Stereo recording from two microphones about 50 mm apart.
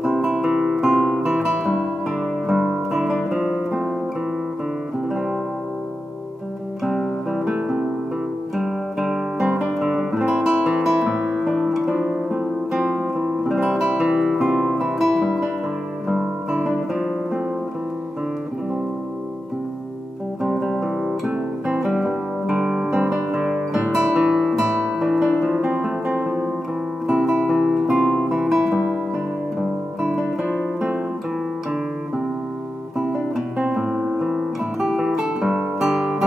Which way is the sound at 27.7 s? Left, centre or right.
Centre.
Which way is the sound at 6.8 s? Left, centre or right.
Centre.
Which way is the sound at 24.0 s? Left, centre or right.
Centre.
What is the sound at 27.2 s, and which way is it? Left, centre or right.
Music, centre.